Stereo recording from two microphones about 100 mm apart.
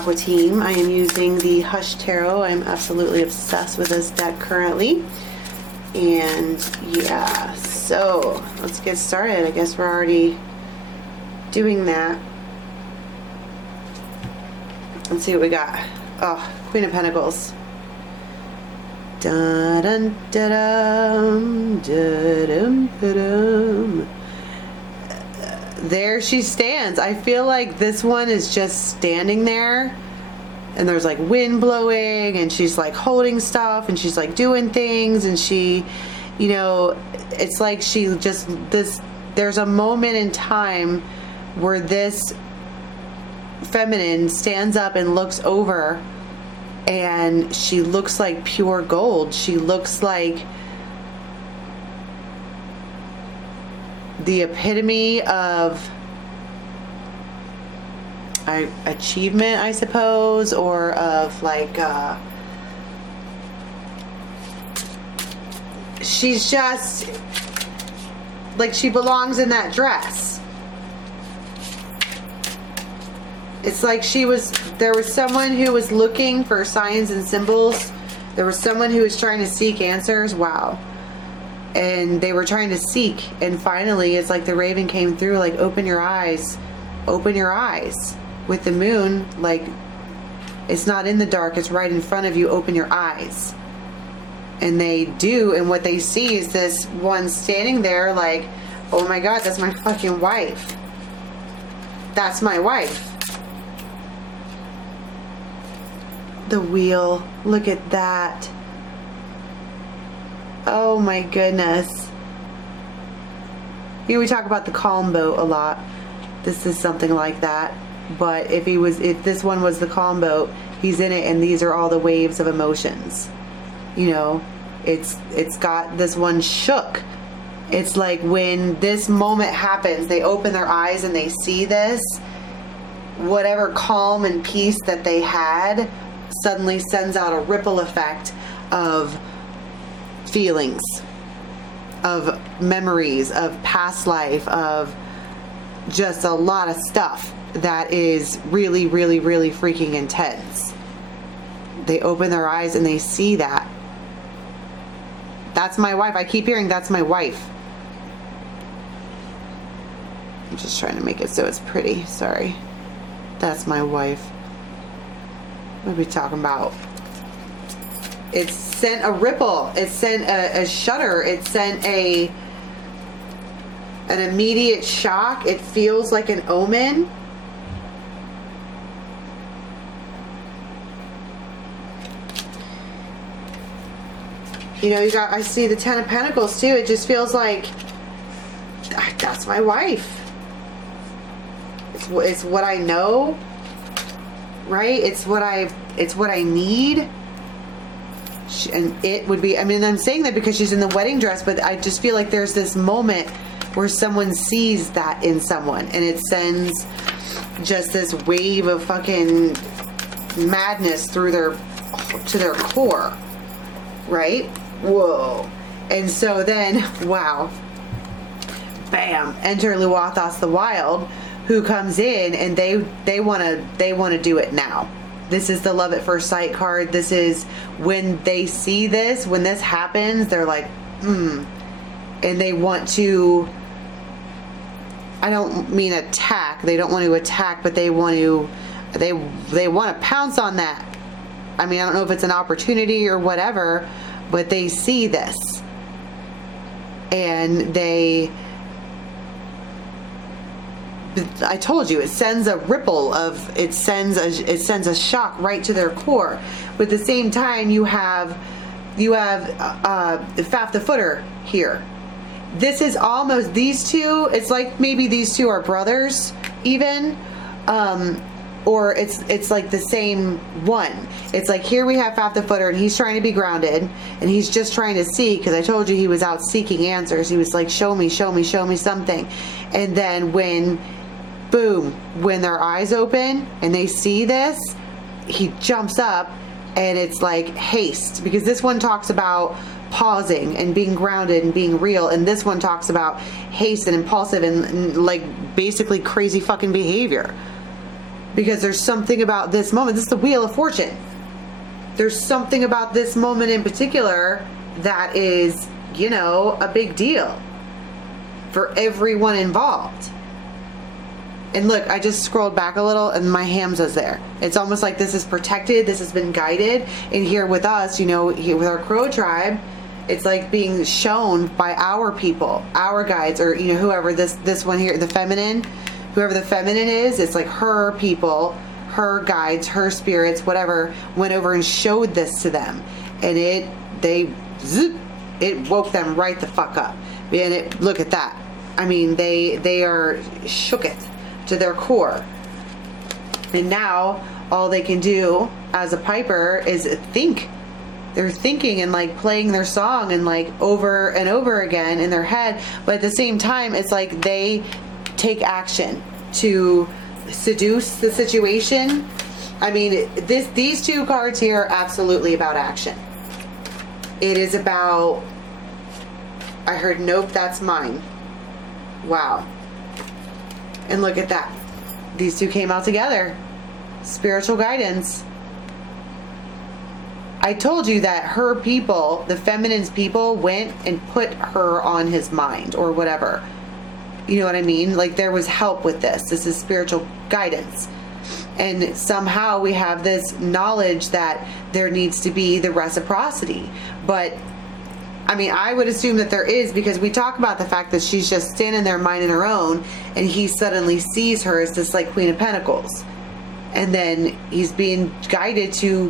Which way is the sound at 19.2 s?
45° right (ahead or behind).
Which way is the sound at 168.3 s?
50° right (ahead or behind).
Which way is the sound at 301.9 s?
50° right (ahead or behind).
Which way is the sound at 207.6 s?
50° right (ahead or behind).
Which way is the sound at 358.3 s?
55° right (ahead or behind).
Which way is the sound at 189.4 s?
50° right (ahead or behind).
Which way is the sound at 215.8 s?
55° right (ahead or behind).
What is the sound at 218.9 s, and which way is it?
Speech, 50° right (ahead or behind).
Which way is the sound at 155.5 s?
50° right (ahead or behind).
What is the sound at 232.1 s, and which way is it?
Speech, 50° right (ahead or behind).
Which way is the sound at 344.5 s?
50° right (ahead or behind).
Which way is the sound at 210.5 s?
45° right (ahead or behind).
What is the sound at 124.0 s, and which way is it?
Speech, 50° right (ahead or behind).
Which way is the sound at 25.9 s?
50° right (ahead or behind).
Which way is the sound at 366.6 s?
55° right (ahead or behind).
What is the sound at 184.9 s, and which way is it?
A woman's voice, 55° right (ahead or behind).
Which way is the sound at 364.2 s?
50° right (ahead or behind).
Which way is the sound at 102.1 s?
50° right (ahead or behind).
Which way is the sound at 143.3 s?
50° right (ahead or behind).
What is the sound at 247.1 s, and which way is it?
Speech, 50° right (ahead or behind).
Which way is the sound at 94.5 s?
50° right (ahead or behind).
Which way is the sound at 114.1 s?
45° right (ahead or behind).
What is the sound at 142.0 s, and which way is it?
Speech, 50° right (ahead or behind).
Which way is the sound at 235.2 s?
45° right (ahead or behind).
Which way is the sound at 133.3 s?
45° right (ahead or behind).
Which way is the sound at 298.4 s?
45° right (ahead or behind).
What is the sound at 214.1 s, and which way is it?
A woman's voice, 50° right (ahead or behind).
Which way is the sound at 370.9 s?
55° right (ahead or behind).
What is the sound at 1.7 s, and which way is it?
Speech, 45° right (ahead or behind).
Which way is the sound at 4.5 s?
45° right (ahead or behind).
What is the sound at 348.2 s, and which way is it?
A woman's voice, 50° right (ahead or behind).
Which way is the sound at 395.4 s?
50° right (ahead or behind).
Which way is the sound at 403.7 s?
50° right (ahead or behind).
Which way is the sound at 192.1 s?
55° right (ahead or behind).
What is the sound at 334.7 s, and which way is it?
A woman's voice, 45° right (ahead or behind).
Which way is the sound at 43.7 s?
50° right (ahead or behind).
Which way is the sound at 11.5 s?
50° right (ahead or behind).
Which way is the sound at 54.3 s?
50° right (ahead or behind).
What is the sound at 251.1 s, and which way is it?
Speech, 50° right (ahead or behind).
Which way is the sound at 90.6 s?
50° right (ahead or behind).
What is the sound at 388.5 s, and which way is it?
A woman's voice, 55° right (ahead or behind).